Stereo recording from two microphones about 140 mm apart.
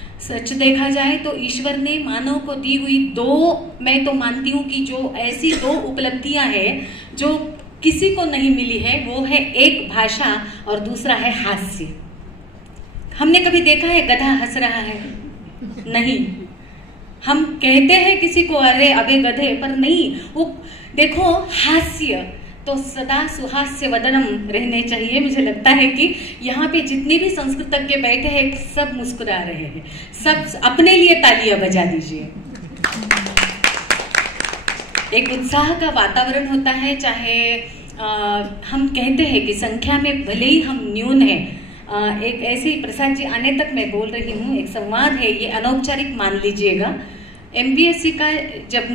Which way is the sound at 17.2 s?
45° left (ahead or behind).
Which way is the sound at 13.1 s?
45° left (ahead or behind).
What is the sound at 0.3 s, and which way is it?
A woman's voice, 40° left (ahead or behind).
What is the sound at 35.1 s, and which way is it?
A woman's voice, 45° left (ahead or behind).